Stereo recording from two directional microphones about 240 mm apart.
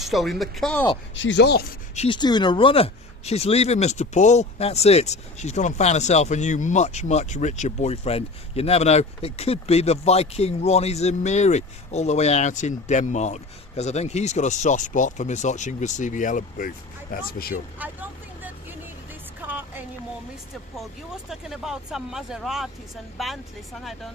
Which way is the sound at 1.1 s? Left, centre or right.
Left.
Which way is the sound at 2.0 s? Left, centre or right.
Centre.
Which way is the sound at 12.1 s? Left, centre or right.
Left.